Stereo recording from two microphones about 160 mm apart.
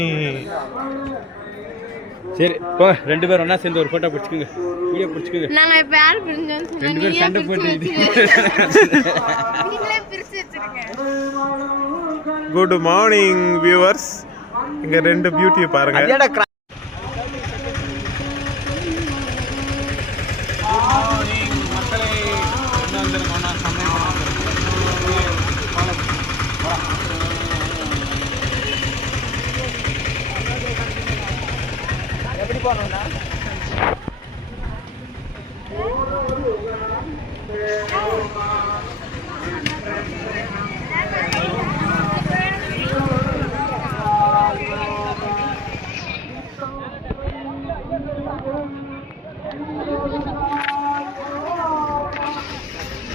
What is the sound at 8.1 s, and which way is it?
Speech, 90° right.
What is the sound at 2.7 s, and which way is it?
A man's voice, 40° right (ahead or behind).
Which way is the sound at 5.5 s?
60° right (ahead or behind).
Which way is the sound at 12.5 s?
15° left (ahead or behind).